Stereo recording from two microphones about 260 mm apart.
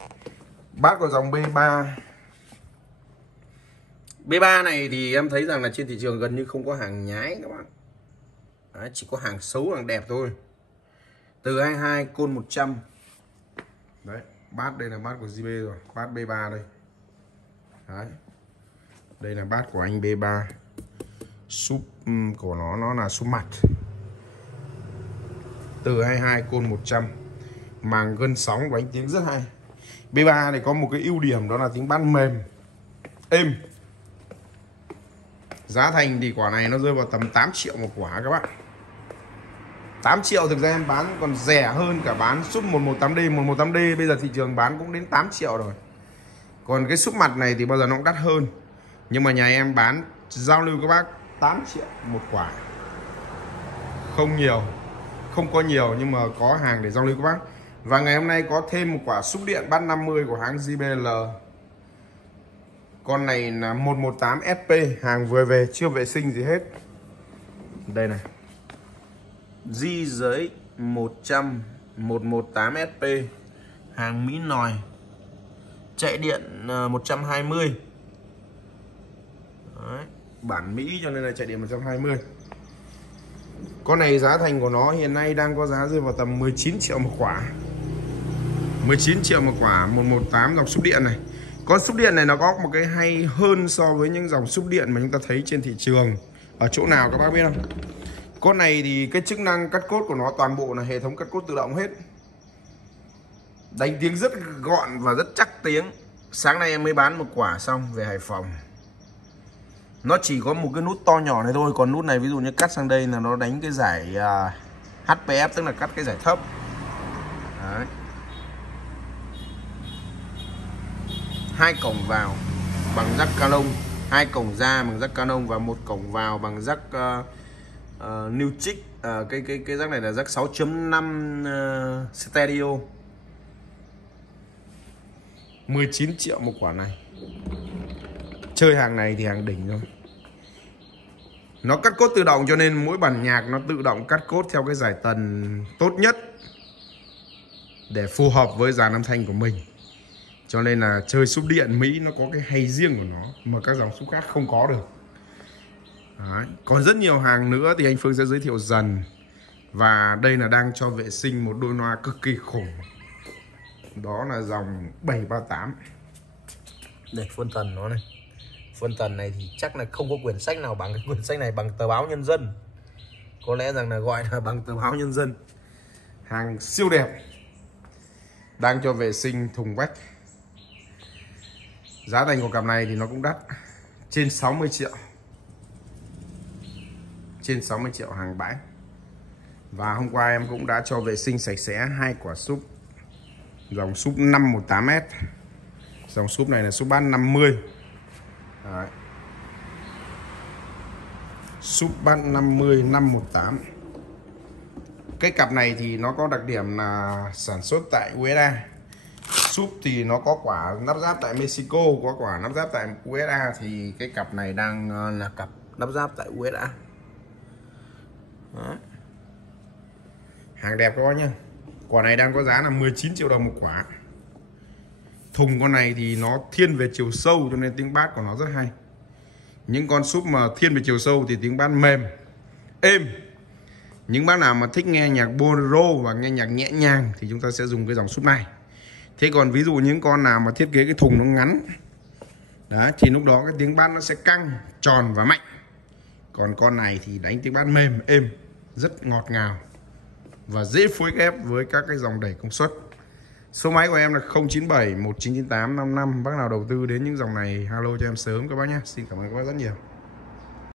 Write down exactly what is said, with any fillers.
Bát của dòng B ba. B ba này thì em thấy rằng là trên thị trường gần như không có hàng nhái các bạn. Đấy, chỉ có hàng xấu, hàng đẹp thôi. Từ hai mươi hai côn một trăm. Đấy, bát đây là bát của giê bê rồi, bát B ba đây. Đấy. Đây là bát của anh B ba. Súp của nó nó là súp mặt. Từ hai mươi hai côn một trăm. Màng gân sóng và ánh tiếng rất hay. B ba này có một cái ưu điểm đó là tiếng bát mềm, êm. Giá thành thì quả này nó rơi vào tầm tám triệu một quả các bạn. tám triệu thực ra em bán còn rẻ hơn cả bán súp một một tám D. một một tám D bây giờ thị trường bán cũng đến tám triệu rồi. Còn cái súp mặt này thì bao giờ nó cũng đắt hơn. Nhưng mà nhà em bán giao lưu các bác tám triệu một quả. Không nhiều, không có nhiều nhưng mà có hàng để giao lưu các bác. Và ngày hôm nay có thêm một quả súp điện bát năm mươi của hãng giê bê lờ. Con này là một một tám S P, hàng vừa về chưa vệ sinh gì hết. Đây này. Di giới một trăm, một một tám S P, hàng Mỹ nòi. Chạy điện một trăm hai mươi. Đấy, bản Mỹ cho nên là chạy điện một trăm hai mươi. Con này giá thành của nó hiện nay đang có giá rơi vào tầm mười chín triệu một quả. mười chín triệu một quả, một một tám dòng súp điện này. Con súp điện này nó có một cái hay hơn so với những dòng súp điện mà chúng ta thấy trên thị trường. Ở chỗ nào các bác biết không? Con này thì cái chức năng cắt cốt của nó toàn bộ là hệ thống cắt cốt tự động hết. Đánh tiếng rất gọn và rất chắc tiếng. Sáng nay em mới bán một quả xong về Hải Phòng. Nó chỉ có một cái nút to nhỏ này thôi. Còn nút này ví dụ như cắt sang đây là nó đánh cái giải uh, H P F, tức là cắt cái giải thấp. Đấy. Hai cổng vào bằng jack Canon, hai cổng ra bằng jack Canon và một cổng vào bằng jack uh, uh, Newchick. Uh, cái cái cái jack này là jack sáu chấm năm uh, stereo. mười chín triệu một quả này. Chơi hàng này thì hàng đỉnh rồi. Nó cắt cốt tự động cho nên mỗi bản nhạc nó tự động cắt cốt theo cái giải tần tốt nhất để phù hợp với dàn âm thanh của mình. Cho nên là chơi súp điện Mỹ nó có cái hay riêng của nó mà các dòng súp khác không có được. Đấy. Còn rất nhiều hàng nữa thì anh Phương sẽ giới thiệu dần. Và đây là đang cho vệ sinh một đôi loa cực kỳ khủng. Đó là dòng bảy ba tám. Đây phân tần nó này. Phân tần này thì chắc là không có quyển sách nào bằng cái quyển sách này, bằng tờ báo Nhân dân. Có lẽ rằng là gọi là bằng tờ báo Nhân dân. Hàng siêu đẹp. Đang cho vệ sinh thùng vách. Giá thành của cặp này thì nó cũng đắt. Trên sáu mươi triệu. Trên sáu mươi triệu hàng bãi. Và hôm qua em cũng đã cho vệ sinh sạch sẽ hai quả súp. Dòng súp năm một tám S. Dòng súp này là súp bát năm mươi. Đấy. Súp bát năm mươi năm một tám. Cái cặp này thì nó có đặc điểm là sản xuất tại u ét a. Súp thì nó có quả lắp ráp tại Mexico, có quả lắp ráp tại u ét a. Thì cái cặp này đang là cặp lắp ráp tại u ét a. Đó. Hàng đẹp các bác nhá. Quả này đang có giá là mười chín triệu đồng một quả. Thùng con này thì nó thiên về chiều sâu cho nên tiếng bát của nó rất hay. Những con súp mà thiên về chiều sâu thì tiếng bát mềm, êm. Những bác nào mà thích nghe nhạc bolero và nghe nhạc nhẹ nhàng thì chúng ta sẽ dùng cái dòng súp này. Thế còn ví dụ những con nào mà thiết kế cái thùng nó ngắn đó, thì lúc đó cái tiếng bát nó sẽ căng, tròn và mạnh. Còn con này thì đánh tiếng bát mềm, êm, rất ngọt ngào và dễ phối ghép với các cái dòng đẩy công suất. Số máy của em là không chín bảy một chín chín tám năm năm. Bác nào đầu tư đến những dòng này alo cho em sớm các bác nhé. Xin cảm ơn các bác rất nhiều.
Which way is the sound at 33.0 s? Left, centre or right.
Centre.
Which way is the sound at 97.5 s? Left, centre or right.
Centre.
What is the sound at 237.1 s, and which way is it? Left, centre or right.
Speech, centre.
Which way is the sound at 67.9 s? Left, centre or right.
Centre.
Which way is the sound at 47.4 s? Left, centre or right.
Centre.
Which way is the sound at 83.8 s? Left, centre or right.
Centre.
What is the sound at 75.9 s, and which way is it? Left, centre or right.
A man's voice, centre.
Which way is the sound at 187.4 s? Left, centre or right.
Centre.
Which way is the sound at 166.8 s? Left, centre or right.
Centre.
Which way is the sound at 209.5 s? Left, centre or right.
Centre.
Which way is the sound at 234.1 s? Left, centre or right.
Centre.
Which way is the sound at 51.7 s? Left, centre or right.
Left.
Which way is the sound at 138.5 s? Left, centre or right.
Centre.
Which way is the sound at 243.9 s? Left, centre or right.
Centre.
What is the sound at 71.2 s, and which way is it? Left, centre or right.
A man's voice, centre.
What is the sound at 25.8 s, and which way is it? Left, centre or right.
A man's voice, centre.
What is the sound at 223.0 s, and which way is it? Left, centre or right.
Speech, left.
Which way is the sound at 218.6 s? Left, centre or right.
Centre.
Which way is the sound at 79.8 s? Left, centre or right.
Centre.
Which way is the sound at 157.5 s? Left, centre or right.
Centre.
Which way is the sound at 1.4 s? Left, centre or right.
Centre.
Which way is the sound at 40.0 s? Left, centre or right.
Centre.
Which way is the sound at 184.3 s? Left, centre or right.
Centre.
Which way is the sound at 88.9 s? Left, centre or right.
Centre.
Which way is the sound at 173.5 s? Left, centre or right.
Centre.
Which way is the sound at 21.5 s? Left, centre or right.
Centre.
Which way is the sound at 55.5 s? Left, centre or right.
Centre.